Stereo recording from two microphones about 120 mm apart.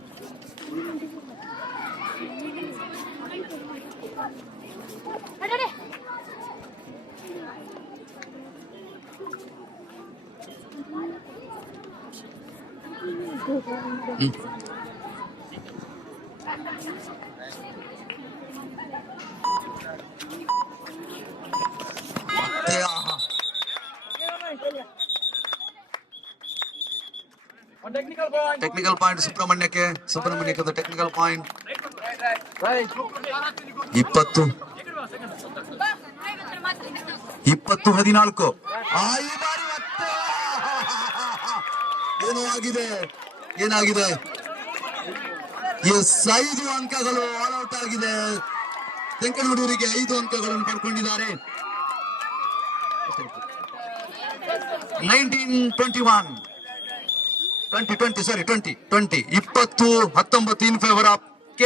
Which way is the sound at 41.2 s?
5° right (ahead or behind).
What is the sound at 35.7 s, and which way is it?
Chatter, 5° left (ahead or behind).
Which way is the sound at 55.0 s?
10° left (ahead or behind).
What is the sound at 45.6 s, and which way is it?
A man's voice, 5° right (ahead or behind).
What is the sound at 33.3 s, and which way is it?
A man's voice, 10° left (ahead or behind).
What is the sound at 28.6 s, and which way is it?
Speech, 5° right (ahead or behind).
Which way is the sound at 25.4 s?
35° left (ahead or behind).